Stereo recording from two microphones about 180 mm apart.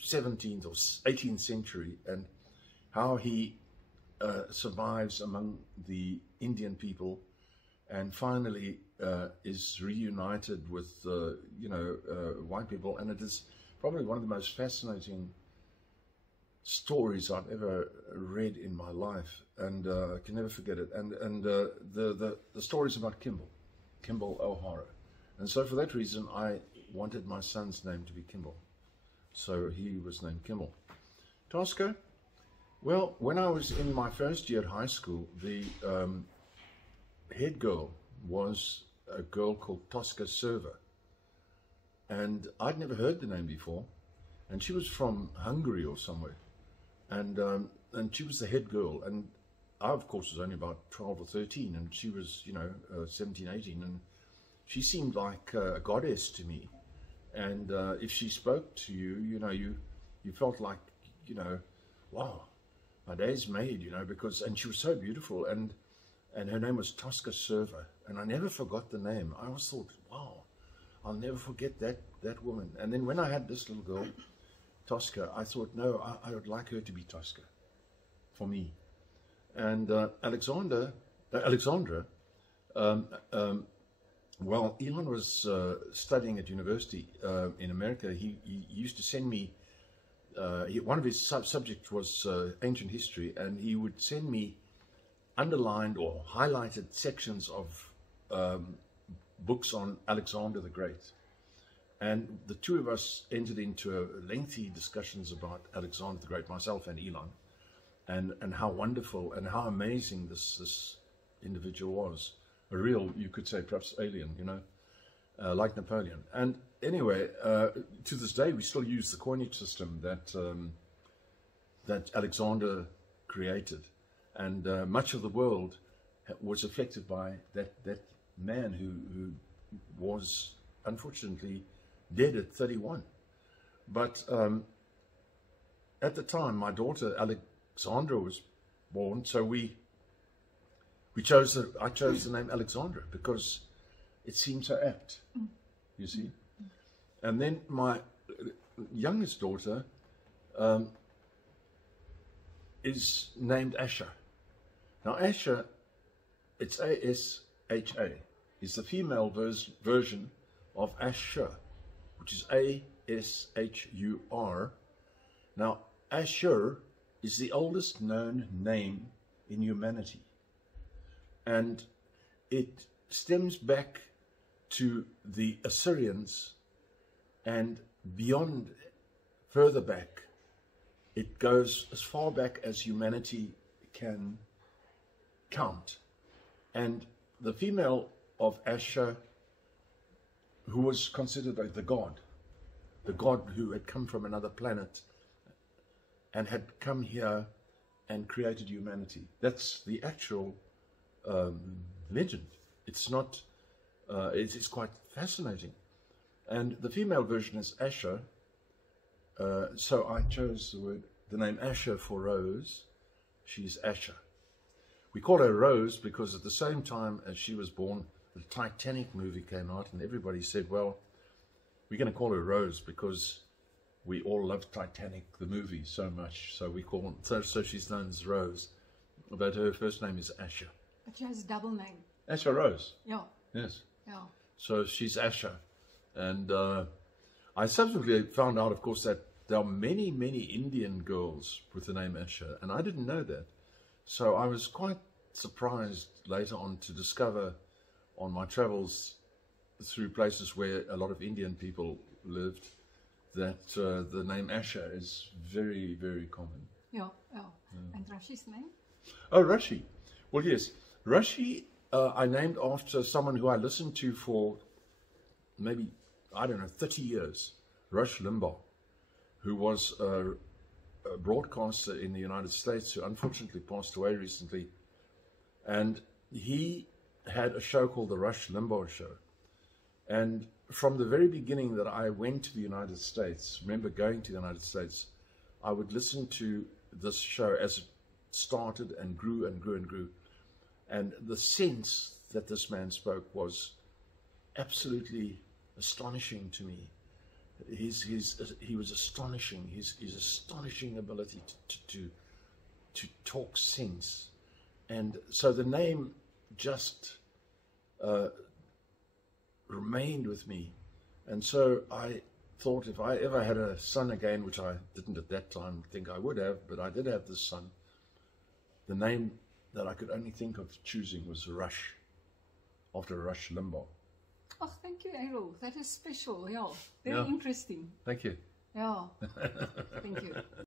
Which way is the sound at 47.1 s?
10° left (ahead or behind).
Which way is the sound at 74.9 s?
10° left (ahead or behind).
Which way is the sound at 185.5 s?
10° left (ahead or behind).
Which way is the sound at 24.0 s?
5° left (ahead or behind).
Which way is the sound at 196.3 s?
10° left (ahead or behind).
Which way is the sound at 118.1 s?
10° left (ahead or behind).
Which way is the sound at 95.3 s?
10° left (ahead or behind).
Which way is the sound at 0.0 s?
10° left (ahead or behind).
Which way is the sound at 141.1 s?
10° left (ahead or behind).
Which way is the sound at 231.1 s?
20° right (ahead or behind).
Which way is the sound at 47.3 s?
10° left (ahead or behind).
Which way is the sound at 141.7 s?
10° left (ahead or behind).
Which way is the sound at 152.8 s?
10° left (ahead or behind).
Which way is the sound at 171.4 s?
10° left (ahead or behind).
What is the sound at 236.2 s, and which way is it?
A man's voice, 10° left (ahead or behind).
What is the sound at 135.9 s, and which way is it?
Speech, 10° left (ahead or behind).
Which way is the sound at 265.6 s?
10° left (ahead or behind).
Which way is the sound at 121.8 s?
10° left (ahead or behind).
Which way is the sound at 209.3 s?
10° left (ahead or behind).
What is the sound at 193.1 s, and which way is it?
Speech, 10° left (ahead or behind).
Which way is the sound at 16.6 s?
5° left (ahead or behind).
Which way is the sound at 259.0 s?
5° left (ahead or behind).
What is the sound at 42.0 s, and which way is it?
Speech, 10° left (ahead or behind).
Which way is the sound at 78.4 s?
Centre (ahead or behind).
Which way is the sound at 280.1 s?
10° left (ahead or behind).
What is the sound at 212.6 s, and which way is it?
A man's voice, 10° left (ahead or behind).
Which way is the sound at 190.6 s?
5° left (ahead or behind).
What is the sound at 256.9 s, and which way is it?
Speech, 15° right (ahead or behind).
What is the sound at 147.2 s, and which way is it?
Speech, 10° left (ahead or behind).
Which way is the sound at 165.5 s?
10° left (ahead or behind).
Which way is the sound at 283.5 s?
5° left (ahead or behind).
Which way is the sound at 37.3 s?
10° left (ahead or behind).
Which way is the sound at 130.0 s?
10° left (ahead or behind).